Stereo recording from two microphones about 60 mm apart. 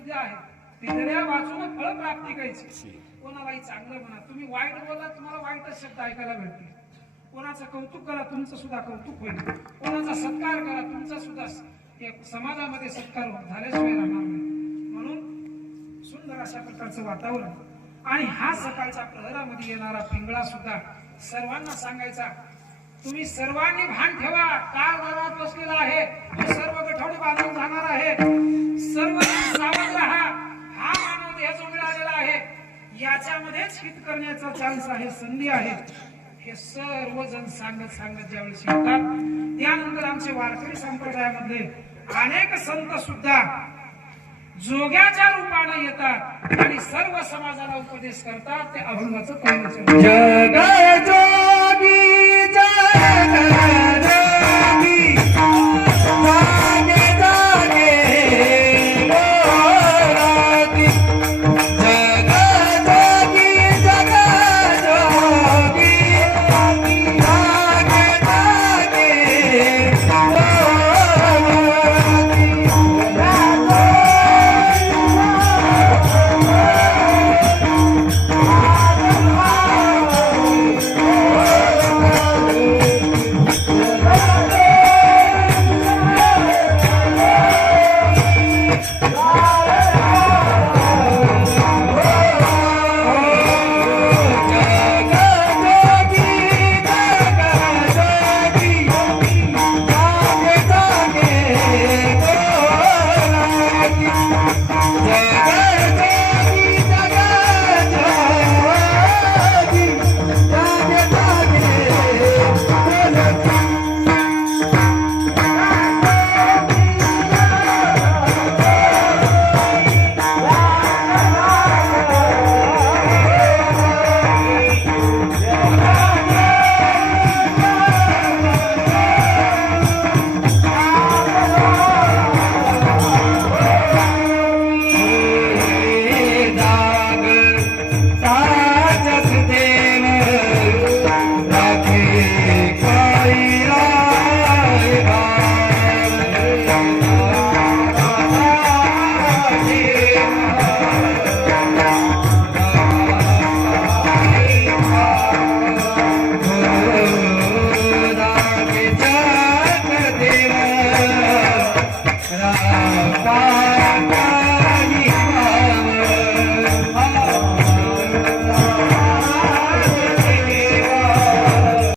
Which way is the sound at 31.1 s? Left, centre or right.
Left.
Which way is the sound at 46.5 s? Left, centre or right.
Left.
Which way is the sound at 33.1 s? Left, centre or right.
Left.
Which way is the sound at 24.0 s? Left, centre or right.
Left.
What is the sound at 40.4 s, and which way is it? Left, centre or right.
A woman's voice, centre.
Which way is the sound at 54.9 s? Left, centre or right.
Left.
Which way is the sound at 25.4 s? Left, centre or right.
Left.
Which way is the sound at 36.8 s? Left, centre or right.
Left.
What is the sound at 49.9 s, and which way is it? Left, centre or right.
Music, left.